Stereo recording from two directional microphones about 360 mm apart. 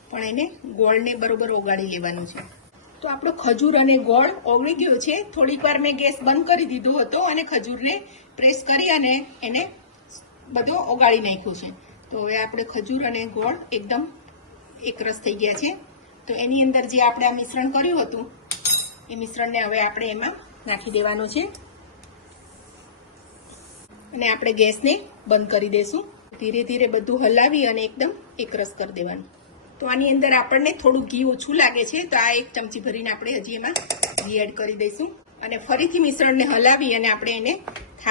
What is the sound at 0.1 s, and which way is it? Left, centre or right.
A woman's voice, left.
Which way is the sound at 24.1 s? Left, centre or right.
Centre.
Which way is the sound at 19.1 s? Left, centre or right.
Centre.